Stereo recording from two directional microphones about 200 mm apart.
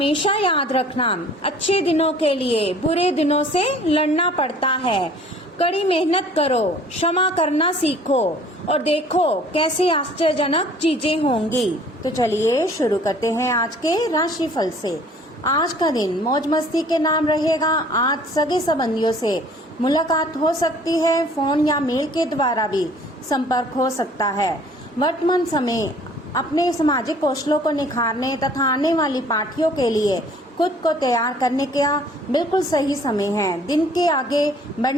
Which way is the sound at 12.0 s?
15° left (ahead or behind).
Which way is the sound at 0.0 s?
25° left (ahead or behind).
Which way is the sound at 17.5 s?
20° left (ahead or behind).